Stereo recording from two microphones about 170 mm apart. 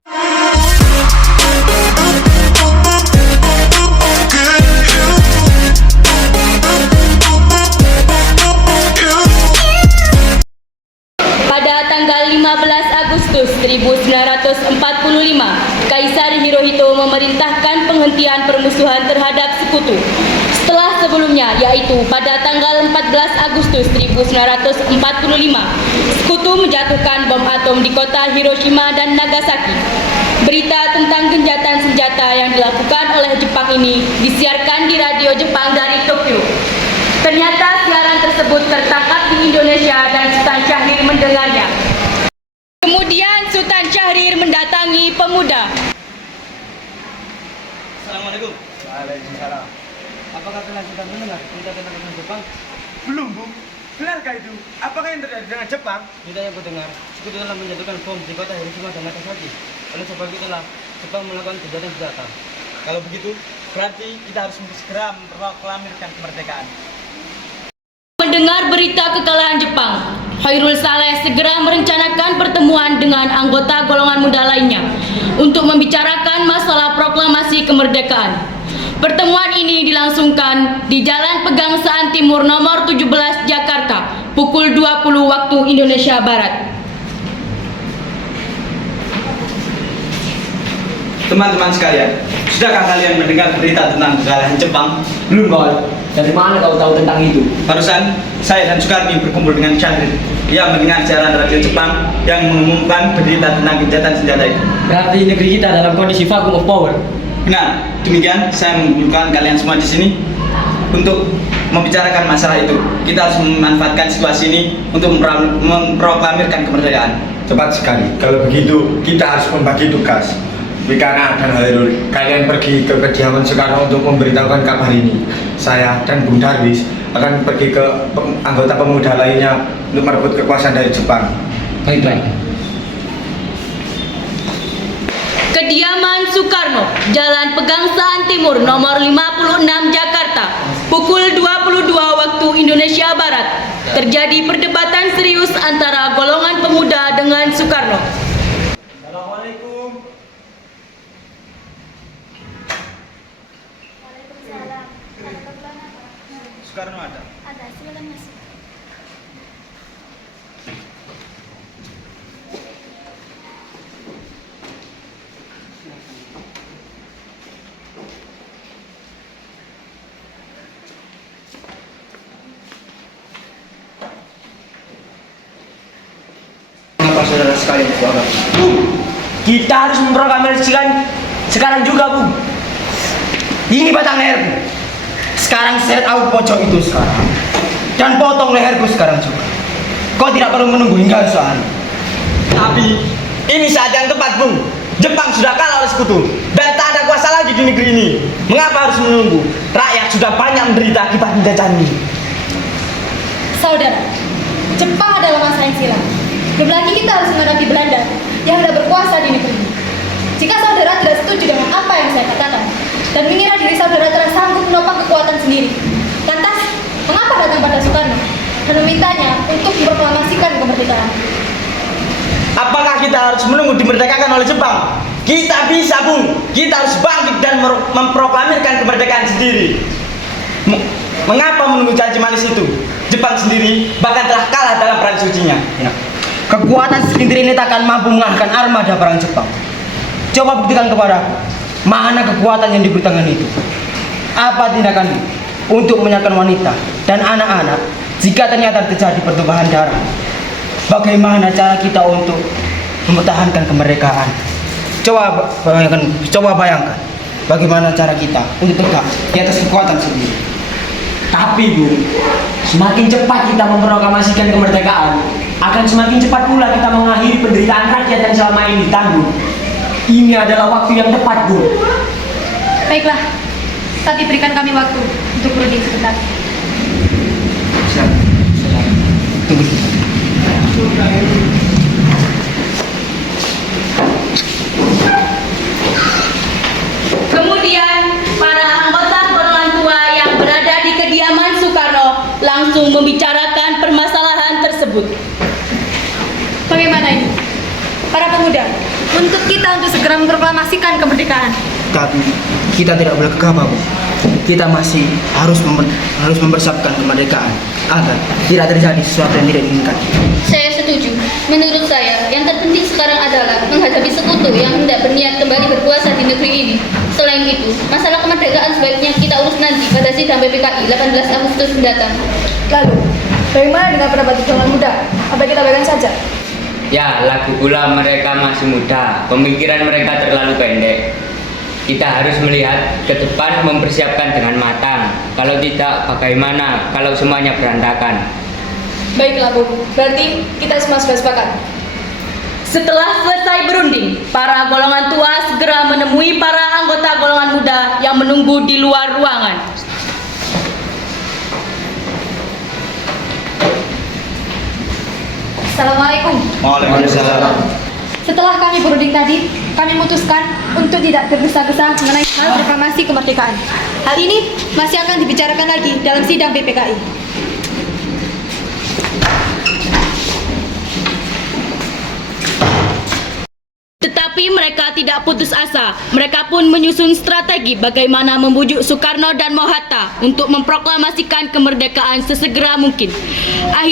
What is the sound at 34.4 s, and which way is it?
A woman's voice, 30° left (ahead or behind).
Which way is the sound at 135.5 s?
25° left (ahead or behind).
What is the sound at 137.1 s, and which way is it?
A woman's voice, 25° left (ahead or behind).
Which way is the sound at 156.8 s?
5° left (ahead or behind).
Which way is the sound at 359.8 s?
25° right (ahead or behind).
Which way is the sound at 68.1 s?
30° left (ahead or behind).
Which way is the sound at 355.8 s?
5° right (ahead or behind).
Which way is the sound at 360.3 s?
25° right (ahead or behind).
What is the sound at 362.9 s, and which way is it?
A woman's voice, 30° right (ahead or behind).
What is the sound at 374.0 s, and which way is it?
Speech, 45° left (ahead or behind).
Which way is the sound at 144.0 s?
20° left (ahead or behind).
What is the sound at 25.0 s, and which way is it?
A woman's voice, 40° left (ahead or behind).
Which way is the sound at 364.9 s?
40° left (ahead or behind).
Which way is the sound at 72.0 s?
35° left (ahead or behind).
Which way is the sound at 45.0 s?
45° left (ahead or behind).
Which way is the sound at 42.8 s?
40° left (ahead or behind).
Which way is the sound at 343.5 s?
15° left (ahead or behind).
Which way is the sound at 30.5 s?
35° left (ahead or behind).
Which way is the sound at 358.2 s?
35° right (ahead or behind).